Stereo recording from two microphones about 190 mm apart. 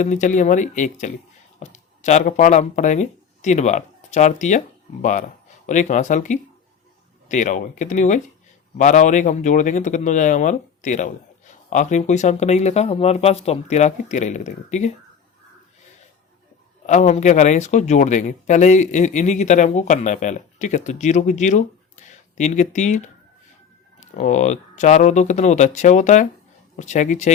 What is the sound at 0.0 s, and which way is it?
Speech, 40° left (ahead or behind).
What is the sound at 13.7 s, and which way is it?
Speech, 35° left (ahead or behind).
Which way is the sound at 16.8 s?
35° left (ahead or behind).